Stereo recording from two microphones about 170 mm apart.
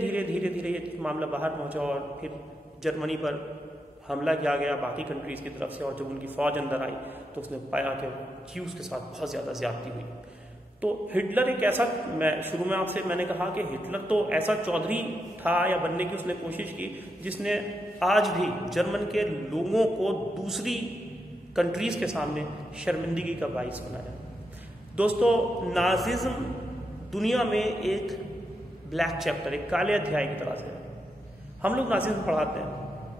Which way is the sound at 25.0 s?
5° right (ahead or behind).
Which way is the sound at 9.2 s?
Centre (ahead or behind).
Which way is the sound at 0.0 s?
10° right (ahead or behind).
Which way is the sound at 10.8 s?
10° right (ahead or behind).